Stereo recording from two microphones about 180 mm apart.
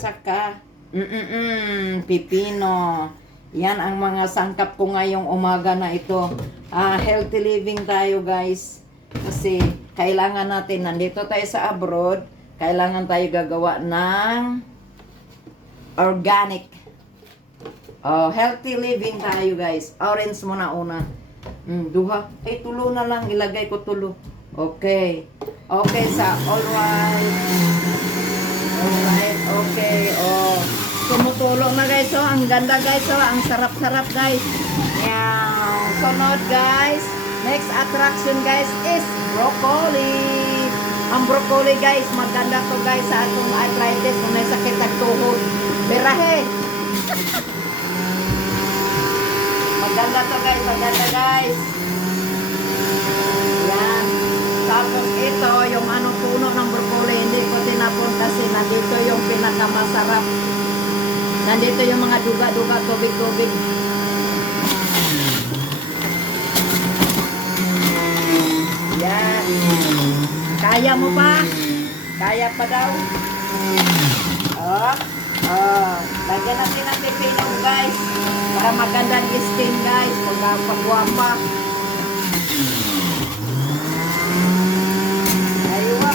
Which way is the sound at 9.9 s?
20° left (ahead or behind).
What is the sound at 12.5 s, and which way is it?
Speech, 20° left (ahead or behind).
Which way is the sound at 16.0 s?
15° left (ahead or behind).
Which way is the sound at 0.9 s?
35° left (ahead or behind).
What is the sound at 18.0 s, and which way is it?
Speech, 20° left (ahead or behind).